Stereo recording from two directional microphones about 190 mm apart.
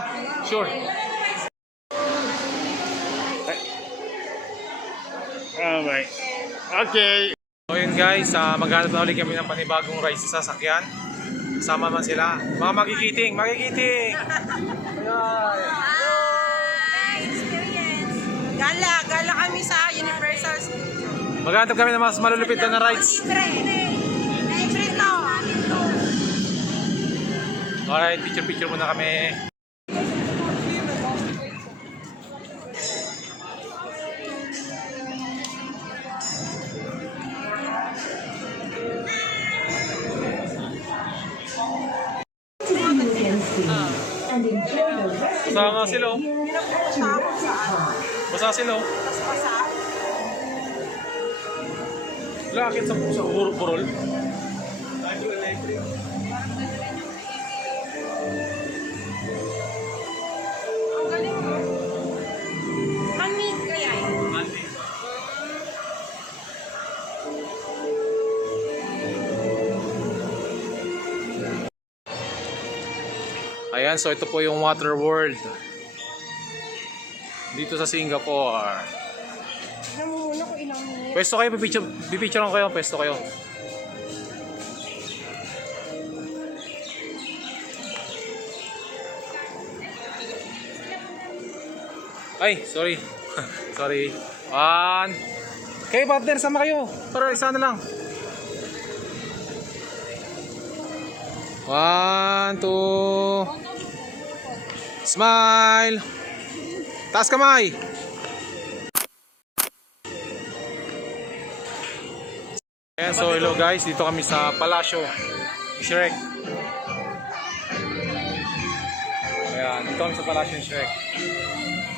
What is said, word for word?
Sure. Alright. Okay. So yun guys, uh, maghanap na ulit kami ng panibagong rice sa sasakyan. Sama man sila. Mga magigiting, magigiting! Ayan. Hi! Experience! Gala, gala kami sa Universal Studio. Maghanap kami ng mas malulupit na rides. Libre to! Alright, picture-picture muna kami. Basa nga sila oh. Basa sila oh. Lakit sa puso, burol. Ang galing mo. Man-made kaya yun? Man-made. Ayan, so ito po yung Water World dito sa Singapore. Namumuna ko ilang minutes. Pwesto kayo, bipicture, bipicture lang kayo, pwesto kayo. Ay, sorry. Sorry. One. Kayo partner, sama kayo. Para isa na lang. One, two. Smile. Taas kamay. Ayan, so hello guys, dito kami sa Palasyo Shrek. Ayan, dito kami sa Palasyo Shrek.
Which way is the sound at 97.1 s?
10° right (ahead or behind).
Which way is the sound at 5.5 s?
Centre (ahead or behind).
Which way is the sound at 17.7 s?
15° right (ahead or behind).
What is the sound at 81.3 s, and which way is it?
A man's voice, 10° right (ahead or behind).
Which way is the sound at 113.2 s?
10° right (ahead or behind).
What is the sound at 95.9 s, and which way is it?
Speech, 5° left (ahead or behind).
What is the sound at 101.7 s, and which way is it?
Mantra, 15° right (ahead or behind).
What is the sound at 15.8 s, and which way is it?
Crowd, 15° right (ahead or behind).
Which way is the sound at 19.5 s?
20° right (ahead or behind).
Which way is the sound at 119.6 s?
Centre (ahead or behind).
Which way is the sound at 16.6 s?
5° right (ahead or behind).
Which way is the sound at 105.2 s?
20° right (ahead or behind).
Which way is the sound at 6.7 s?
Centre (ahead or behind).